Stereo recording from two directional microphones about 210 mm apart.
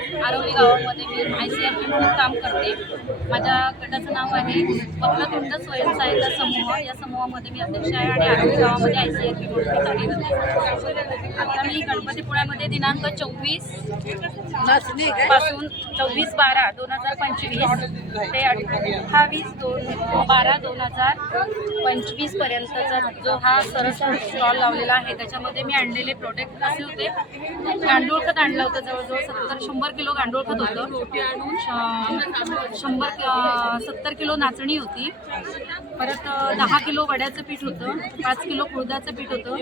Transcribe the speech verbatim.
आरवली गावामध्ये मी I C R P म्हणून काम करते. माझ्या गटाचं नाव आहे वक्रतुंड स्वयंसहायता समूह. या समूहामध्ये मी अध्यक्ष आहे आणि आरवली गावामध्ये आय सी आर पी म्हणून कार्यरत आहे. आता मी गणपतीपुळ्यामध्ये दिनांक चोवीस पासून चोवीस बारा दोन हजार पंचवीस ते अठ्ठावीस दोन बारा दोन हजार पंचवीस पर्यंतचा जो हा सरस स्टॉल लावलेला आहे त्याच्यामध्ये मी आणलेले प्रोडक्ट असे होते. गांडूळ खत आणलं होतं, जवळजवळ सत्तर शंभर किलो गांडूळ खत होतं, शंभर सत्तर किलो नाचणी होती, परत दहा किलो वड्याचं पीठ होतं, पाच किलो कुळदाचं पीठ होतं,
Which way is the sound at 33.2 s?
5° right (ahead or behind).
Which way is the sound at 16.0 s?
10° right (ahead or behind).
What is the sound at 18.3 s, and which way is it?
Speech, 10° right (ahead or behind).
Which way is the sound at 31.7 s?
5° right (ahead or behind).